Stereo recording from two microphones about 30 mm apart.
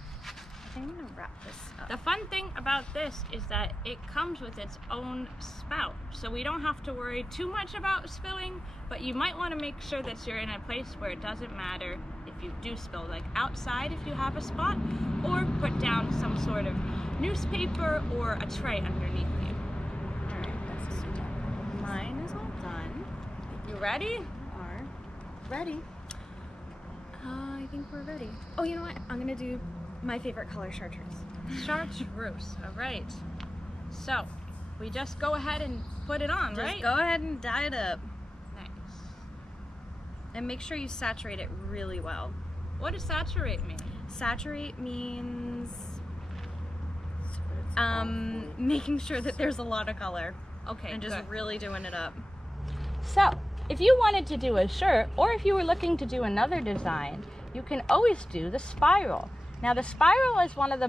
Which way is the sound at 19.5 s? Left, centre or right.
Left.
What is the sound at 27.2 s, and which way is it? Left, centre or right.
Speech, left.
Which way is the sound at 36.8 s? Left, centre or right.
Left.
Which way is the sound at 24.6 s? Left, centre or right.
Left.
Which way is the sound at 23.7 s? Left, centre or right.
Centre.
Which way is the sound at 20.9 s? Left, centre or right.
Left.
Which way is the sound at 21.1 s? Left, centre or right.
Left.